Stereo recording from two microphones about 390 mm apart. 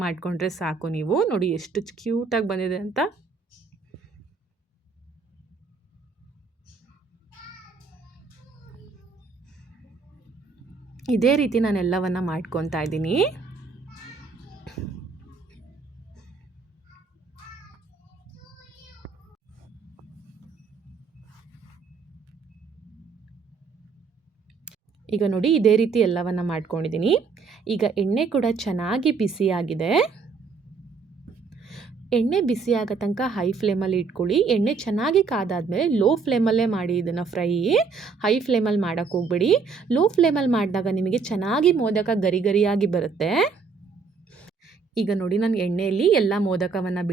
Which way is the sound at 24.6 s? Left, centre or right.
Centre.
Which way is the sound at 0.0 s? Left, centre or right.
Centre.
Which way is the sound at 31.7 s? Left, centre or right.
Centre.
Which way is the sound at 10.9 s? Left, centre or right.
Centre.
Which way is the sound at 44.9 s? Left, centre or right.
Centre.